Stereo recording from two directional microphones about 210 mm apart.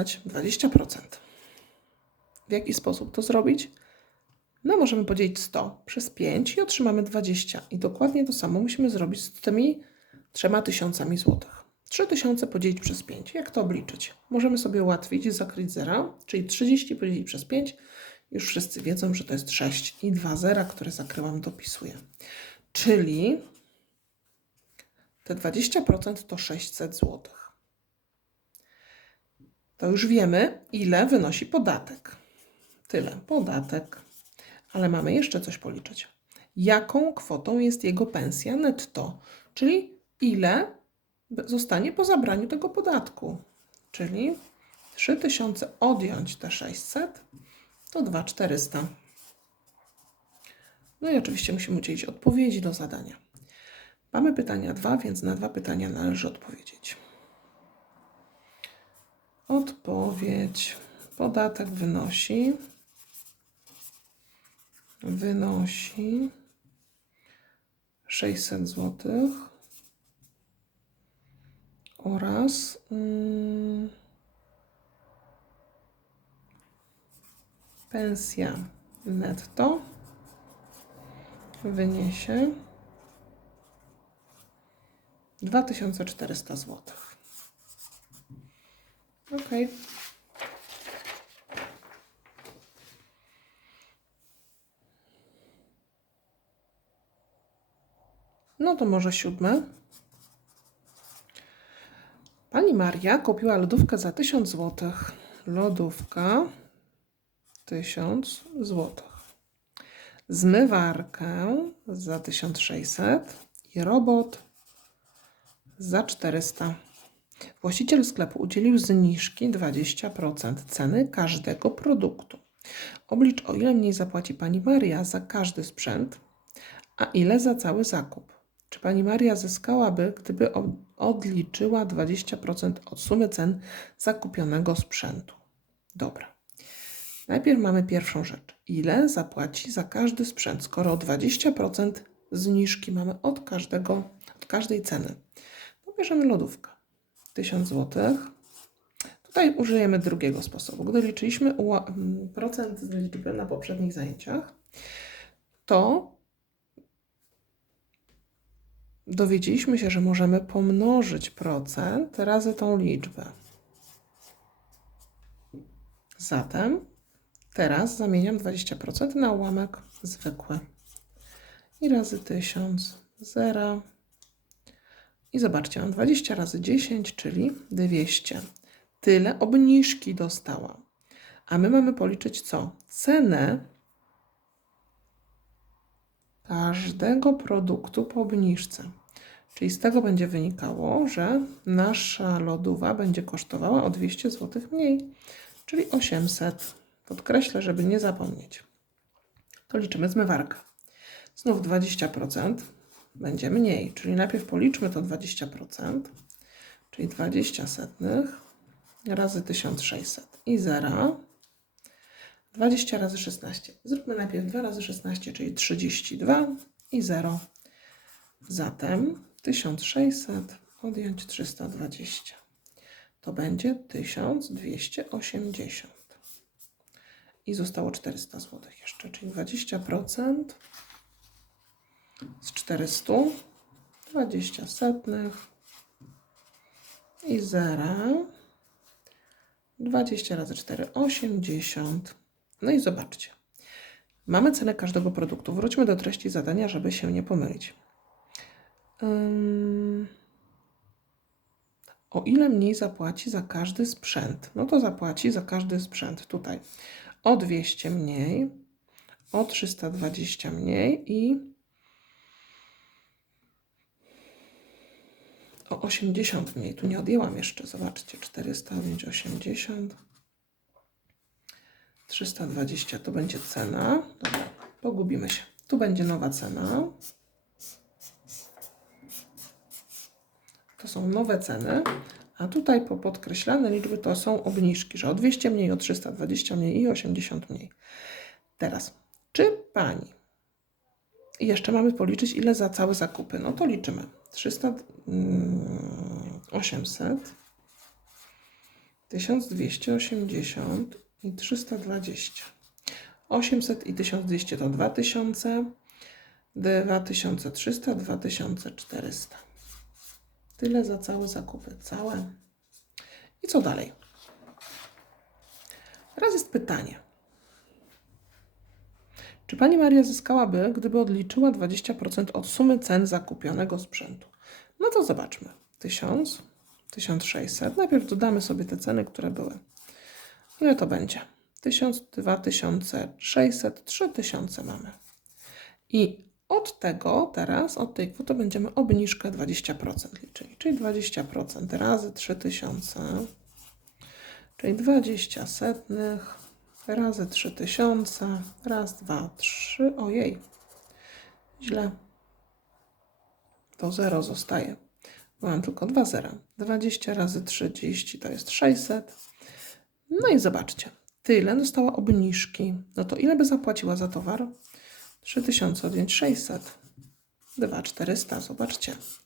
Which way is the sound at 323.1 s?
45° right (ahead or behind).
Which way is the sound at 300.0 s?
45° right (ahead or behind).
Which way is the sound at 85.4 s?
45° right (ahead or behind).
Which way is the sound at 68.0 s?
45° right (ahead or behind).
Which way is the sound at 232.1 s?
45° right (ahead or behind).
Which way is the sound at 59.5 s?
45° right (ahead or behind).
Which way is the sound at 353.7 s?
45° right (ahead or behind).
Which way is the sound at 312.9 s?
45° right (ahead or behind).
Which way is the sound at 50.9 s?
50° right (ahead or behind).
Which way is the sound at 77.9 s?
45° right (ahead or behind).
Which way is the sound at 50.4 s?
45° right (ahead or behind).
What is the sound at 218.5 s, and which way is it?
Speech, 45° right (ahead or behind).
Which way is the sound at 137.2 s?
50° right (ahead or behind).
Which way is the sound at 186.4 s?
45° right (ahead or behind).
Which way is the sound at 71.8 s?
45° right (ahead or behind).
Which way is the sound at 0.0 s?
50° right (ahead or behind).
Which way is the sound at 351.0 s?
45° right (ahead or behind).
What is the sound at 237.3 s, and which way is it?
Speech, 45° right (ahead or behind).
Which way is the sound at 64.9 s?
45° right (ahead or behind).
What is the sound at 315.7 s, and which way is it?
Speech, 45° right (ahead or behind).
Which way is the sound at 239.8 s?
45° right (ahead or behind).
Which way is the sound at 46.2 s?
45° right (ahead or behind).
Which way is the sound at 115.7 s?
50° right (ahead or behind).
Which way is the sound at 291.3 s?
45° right (ahead or behind).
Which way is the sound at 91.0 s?
45° right (ahead or behind).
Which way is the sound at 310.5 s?
45° right (ahead or behind).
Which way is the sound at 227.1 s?
45° right (ahead or behind).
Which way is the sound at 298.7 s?
45° right (ahead or behind).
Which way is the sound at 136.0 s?
45° right (ahead or behind).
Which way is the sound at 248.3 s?
45° right (ahead or behind).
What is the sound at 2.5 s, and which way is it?
Speech, 45° right (ahead or behind).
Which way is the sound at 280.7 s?
50° right (ahead or behind).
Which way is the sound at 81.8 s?
45° right (ahead or behind).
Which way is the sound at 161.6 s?
45° right (ahead or behind).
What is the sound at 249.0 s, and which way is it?
Speech, 45° right (ahead or behind).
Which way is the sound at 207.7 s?
45° right (ahead or behind).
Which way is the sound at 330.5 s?
50° right (ahead or behind).